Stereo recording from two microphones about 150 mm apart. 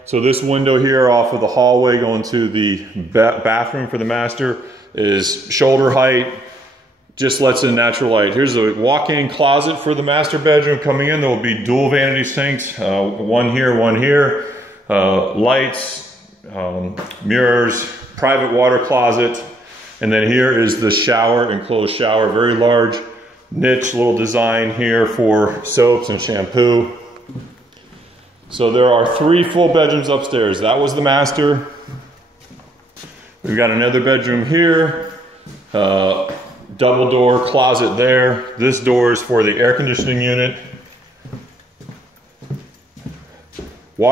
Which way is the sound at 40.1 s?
10° right (ahead or behind).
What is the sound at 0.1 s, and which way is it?
Speech, 45° right (ahead or behind).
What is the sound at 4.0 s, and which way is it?
Speech, centre (ahead or behind).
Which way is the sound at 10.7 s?
15° right (ahead or behind).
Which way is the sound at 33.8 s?
30° right (ahead or behind).